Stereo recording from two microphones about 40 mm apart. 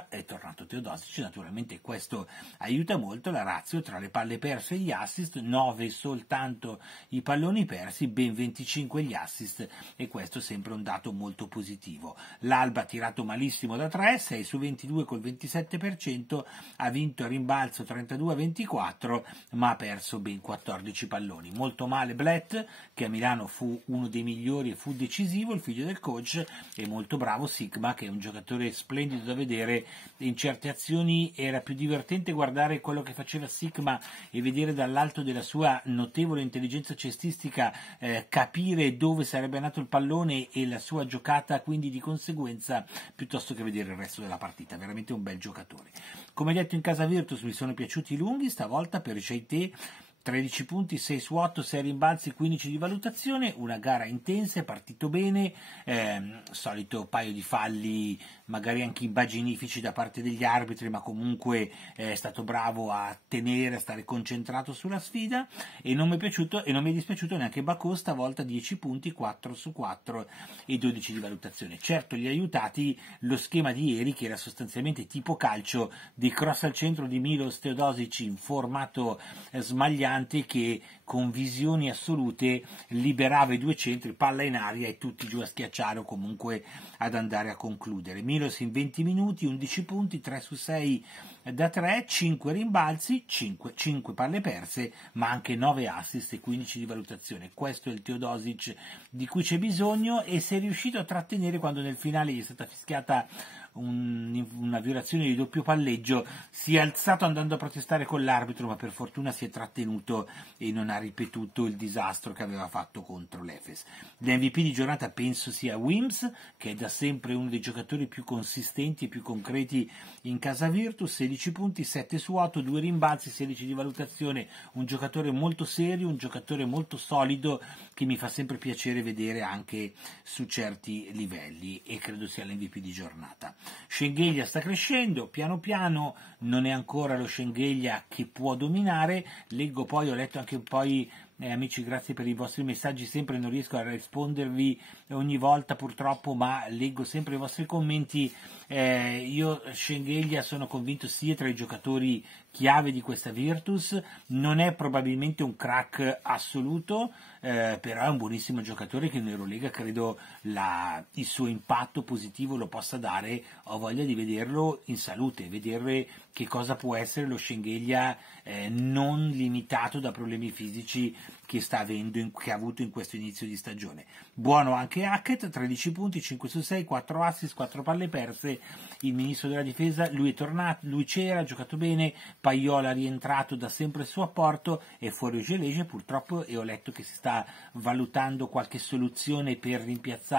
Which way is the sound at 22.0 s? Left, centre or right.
Right.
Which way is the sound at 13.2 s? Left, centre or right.
Right.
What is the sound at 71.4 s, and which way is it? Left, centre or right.
Speech, right.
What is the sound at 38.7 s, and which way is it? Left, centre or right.
Speech, centre.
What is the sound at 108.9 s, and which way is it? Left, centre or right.
Speech, centre.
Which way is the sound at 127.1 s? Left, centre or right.
Right.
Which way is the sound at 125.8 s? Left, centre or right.
Right.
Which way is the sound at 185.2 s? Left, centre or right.
Right.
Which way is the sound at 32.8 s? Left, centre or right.
Right.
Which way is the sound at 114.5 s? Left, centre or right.
Right.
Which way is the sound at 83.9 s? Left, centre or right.
Right.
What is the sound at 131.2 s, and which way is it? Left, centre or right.
Speech, right.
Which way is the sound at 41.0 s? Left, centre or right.
Right.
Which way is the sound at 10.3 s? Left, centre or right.
Right.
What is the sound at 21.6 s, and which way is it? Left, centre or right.
Speech, right.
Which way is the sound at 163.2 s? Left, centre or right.
Right.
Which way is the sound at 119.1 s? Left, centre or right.
Right.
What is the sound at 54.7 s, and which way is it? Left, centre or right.
Speech, right.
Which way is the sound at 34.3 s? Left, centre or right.
Right.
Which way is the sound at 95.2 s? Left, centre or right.
Right.